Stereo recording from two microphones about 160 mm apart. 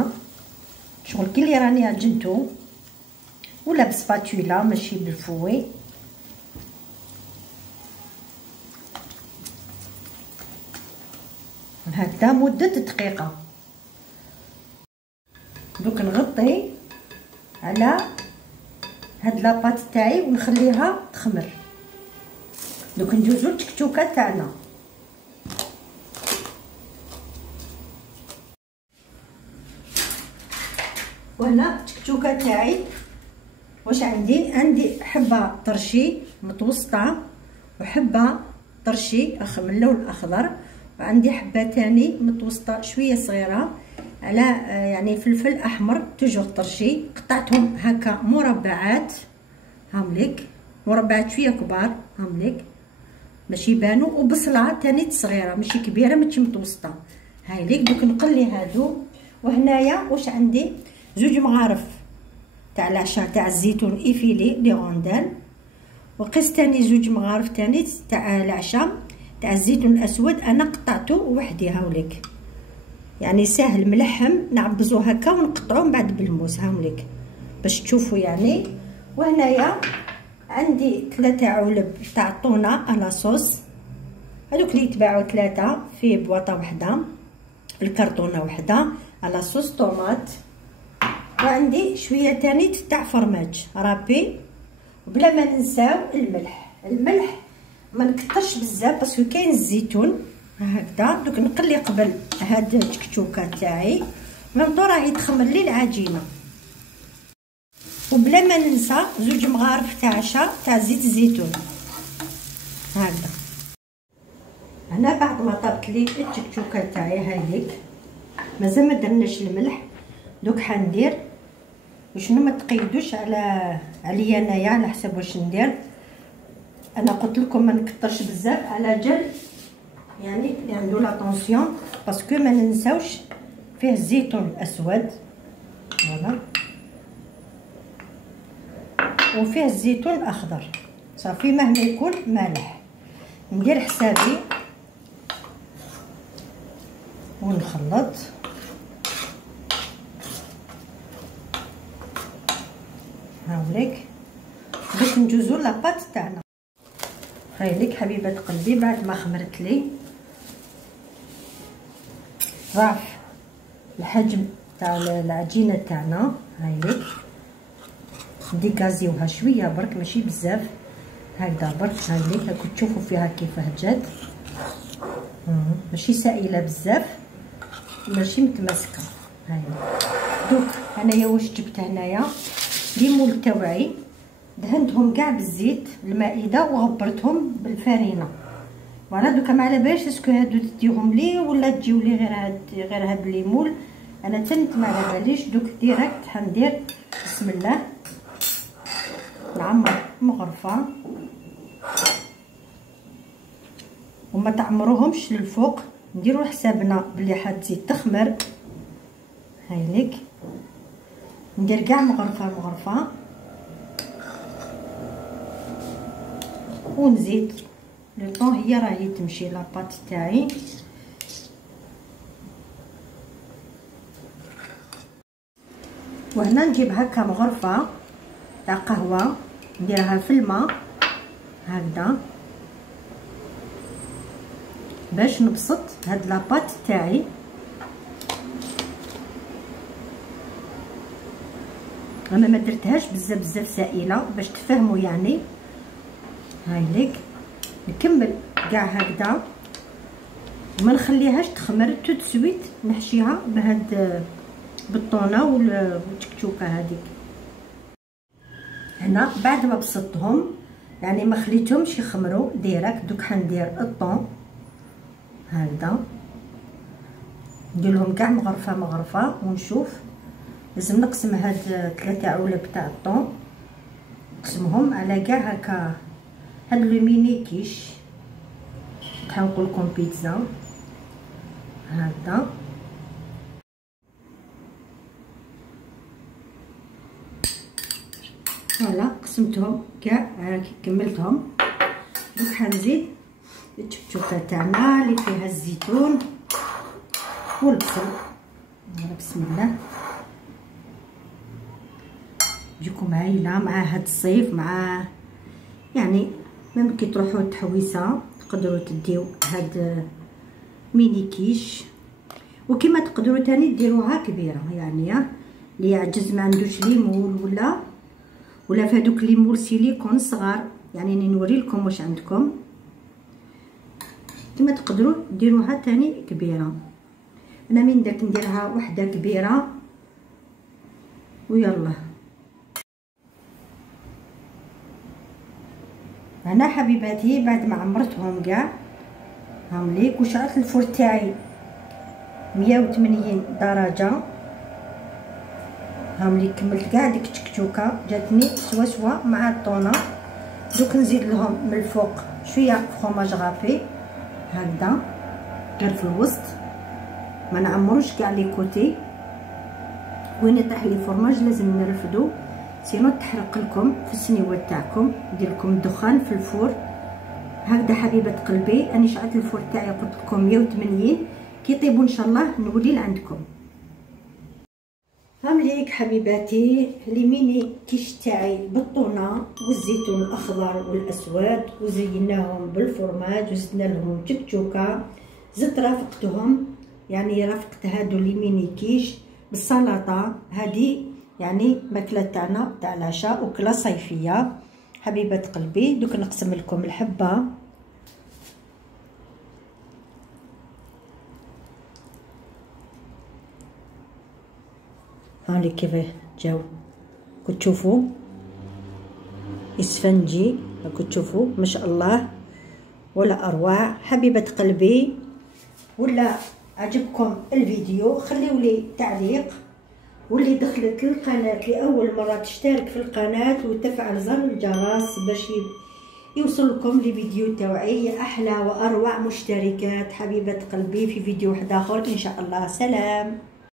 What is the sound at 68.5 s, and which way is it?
A woman's voice, 60° left (ahead or behind).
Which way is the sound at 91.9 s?
65° left (ahead or behind).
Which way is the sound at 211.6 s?
20° left (ahead or behind).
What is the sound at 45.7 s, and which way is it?
Speech, 65° left (ahead or behind).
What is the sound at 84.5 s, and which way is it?
A woman's voice, 60° left (ahead or behind).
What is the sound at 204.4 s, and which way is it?
Speech, 5° left (ahead or behind).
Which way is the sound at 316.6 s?
20° left (ahead or behind).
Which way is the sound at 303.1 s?
10° left (ahead or behind).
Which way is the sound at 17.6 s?
10° left (ahead or behind).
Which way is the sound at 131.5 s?
15° left (ahead or behind).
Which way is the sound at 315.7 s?
Centre (ahead or behind).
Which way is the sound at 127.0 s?
Centre (ahead or behind).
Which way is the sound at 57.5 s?
65° left (ahead or behind).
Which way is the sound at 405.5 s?
45° left (ahead or behind).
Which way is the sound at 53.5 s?
65° left (ahead or behind).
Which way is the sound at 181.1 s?
5° right (ahead or behind).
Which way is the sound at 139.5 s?
Centre (ahead or behind).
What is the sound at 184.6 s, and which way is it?
A woman's voice, 15° left (ahead or behind).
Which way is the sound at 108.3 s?
50° left (ahead or behind).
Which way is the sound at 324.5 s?
20° left (ahead or behind).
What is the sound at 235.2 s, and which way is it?
A woman's voice, 15° left (ahead or behind).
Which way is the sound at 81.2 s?
70° left (ahead or behind).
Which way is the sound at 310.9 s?
Centre (ahead or behind).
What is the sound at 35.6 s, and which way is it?
A woman's voice, 65° left (ahead or behind).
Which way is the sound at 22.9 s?
10° left (ahead or behind).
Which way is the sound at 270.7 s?
20° left (ahead or behind).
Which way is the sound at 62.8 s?
60° left (ahead or behind).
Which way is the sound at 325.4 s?
10° left (ahead or behind).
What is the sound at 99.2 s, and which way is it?
A woman's voice, 65° left (ahead or behind).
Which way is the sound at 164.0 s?
20° left (ahead or behind).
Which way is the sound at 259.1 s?
10° left (ahead or behind).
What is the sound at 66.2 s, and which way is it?
Speech, 60° left (ahead or behind).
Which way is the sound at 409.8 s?
40° left (ahead or behind).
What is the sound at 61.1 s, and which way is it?
A man's voice, 55° left (ahead or behind).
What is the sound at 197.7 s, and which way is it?
A woman's voice, 15° left (ahead or behind).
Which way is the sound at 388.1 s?
65° left (ahead or behind).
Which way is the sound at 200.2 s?
15° left (ahead or behind).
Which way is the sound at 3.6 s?
Centre (ahead or behind).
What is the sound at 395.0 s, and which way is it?
Speech, 60° left (ahead or behind).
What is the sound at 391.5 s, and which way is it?
Speech, 40° left (ahead or behind).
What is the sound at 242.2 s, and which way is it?
A woman's voice, 10° left (ahead or behind).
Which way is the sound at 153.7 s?
5° left (ahead or behind).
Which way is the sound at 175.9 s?
20° left (ahead or behind).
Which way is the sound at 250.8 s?
15° left (ahead or behind).